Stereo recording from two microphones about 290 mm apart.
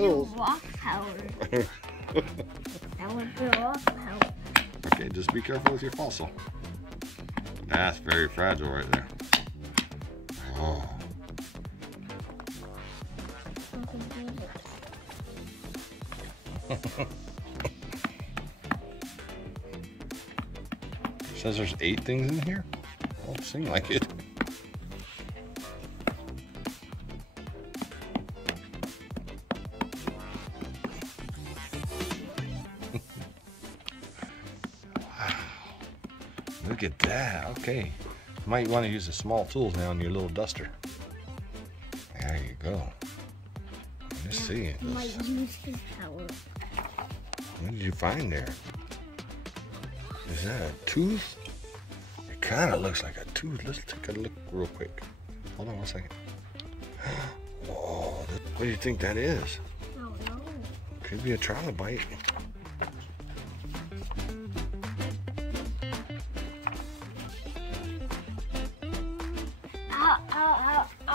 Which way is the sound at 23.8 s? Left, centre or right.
Centre.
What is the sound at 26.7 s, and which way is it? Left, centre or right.
Music, centre.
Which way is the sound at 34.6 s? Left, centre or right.
Centre.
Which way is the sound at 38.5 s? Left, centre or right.
Centre.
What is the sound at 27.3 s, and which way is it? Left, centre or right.
Music, centre.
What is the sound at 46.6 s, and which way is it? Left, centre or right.
Music, left.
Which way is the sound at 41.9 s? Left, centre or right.
Centre.